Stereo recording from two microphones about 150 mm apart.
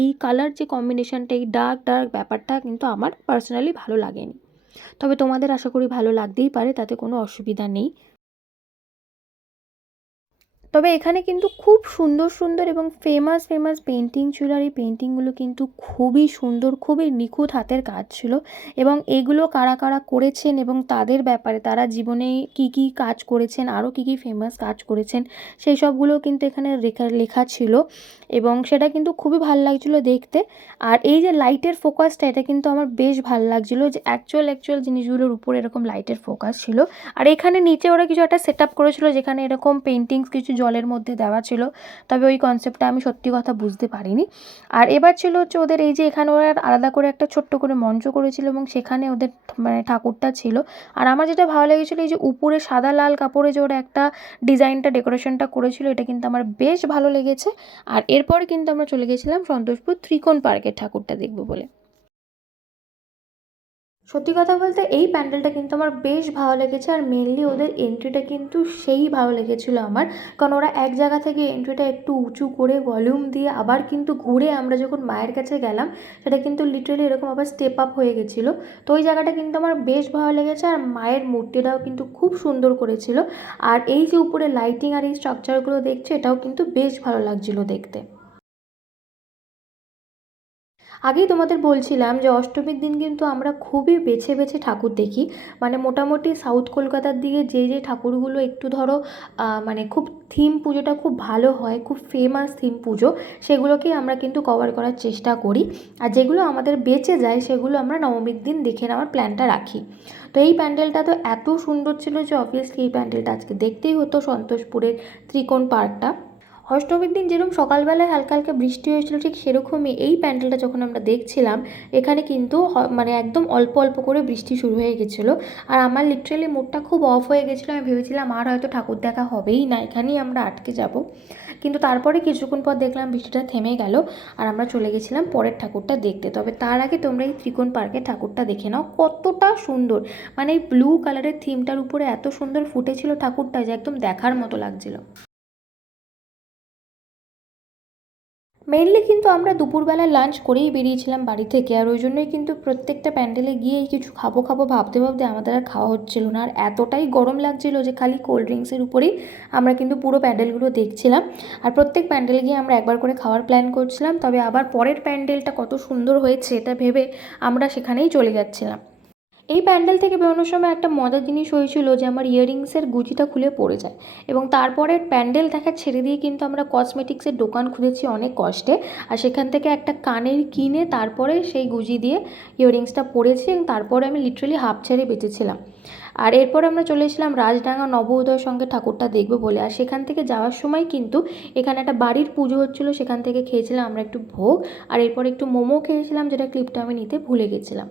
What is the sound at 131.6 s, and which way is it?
A woman's voice, 10° right (ahead or behind).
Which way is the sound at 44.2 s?
5° left (ahead or behind).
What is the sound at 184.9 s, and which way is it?
Speech, 15° right (ahead or behind).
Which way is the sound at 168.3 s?
25° right (ahead or behind).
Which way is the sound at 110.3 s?
20° right (ahead or behind).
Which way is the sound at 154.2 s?
25° right (ahead or behind).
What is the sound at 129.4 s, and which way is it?
A woman's voice, 35° right (ahead or behind).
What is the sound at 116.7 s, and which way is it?
A woman's voice, 10° right (ahead or behind).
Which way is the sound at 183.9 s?
Centre (ahead or behind).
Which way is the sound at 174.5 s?
5° right (ahead or behind).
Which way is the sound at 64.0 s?
20° right (ahead or behind).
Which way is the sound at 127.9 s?
10° right (ahead or behind).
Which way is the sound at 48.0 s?
20° right (ahead or behind).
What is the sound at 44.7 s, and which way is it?
Speech, 10° right (ahead or behind).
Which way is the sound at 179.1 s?
5° right (ahead or behind).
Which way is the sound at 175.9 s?
5° right (ahead or behind).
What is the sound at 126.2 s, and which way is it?
A woman's voice, 5° right (ahead or behind).